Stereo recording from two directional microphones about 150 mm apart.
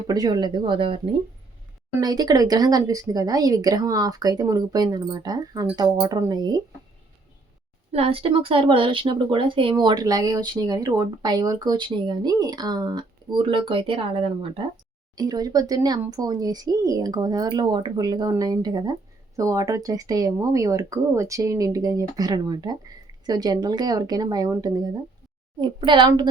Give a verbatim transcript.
ఎప్పుడు చూడలేదు గోదావరిని. అయితే ఇక్కడ విగ్రహం కనిపిస్తుంది కదా, ఈ విగ్రహం హాఫ్కి అయితే మునిగిపోయింది అనమాట, అంత వాటర్ ఉన్నాయి. లాస్ట్ టైం ఒకసారి వరదలు వచ్చినప్పుడు కూడా సేమ్ వాటర్ ఇలాగే వచ్చినాయి, కానీ రోడ్ పై వరకు వచ్చినాయి, కానీ ఊర్లోకి అయితే రాలేదనమాట. ఈరోజు పొద్దున్నే అమ్మ ఫోన్ చేసి గోదావరిలో వాటర్ ఫుల్గా ఉన్నాయంటే కదా, సో వాటర్ వచ్చేస్తాయేమో మీ వరకు వచ్చేయండి ఇంటికి అని చెప్పారనమాట. సో జనరల్గా ఎవరికైనా భయం ఉంటుంది కదా, ఎప్పుడు ఎలా ఉంటుందో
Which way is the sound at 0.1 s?
25° right (ahead or behind).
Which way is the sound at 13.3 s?
35° right (ahead or behind).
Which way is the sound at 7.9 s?
40° right (ahead or behind).